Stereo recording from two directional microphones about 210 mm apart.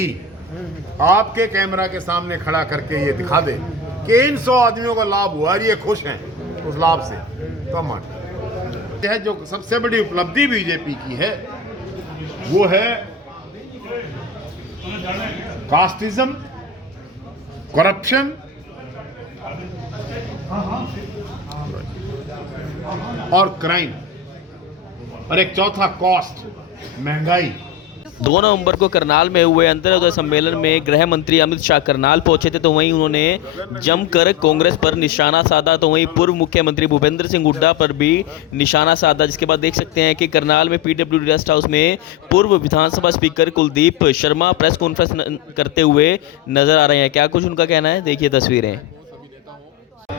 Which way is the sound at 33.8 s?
45° left (ahead or behind).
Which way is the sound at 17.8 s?
15° right (ahead or behind).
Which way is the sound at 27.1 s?
15° right (ahead or behind).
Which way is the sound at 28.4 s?
45° left (ahead or behind).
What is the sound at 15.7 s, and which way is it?
A man's voice, 15° right (ahead or behind).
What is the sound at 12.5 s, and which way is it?
A man's voice, 15° right (ahead or behind).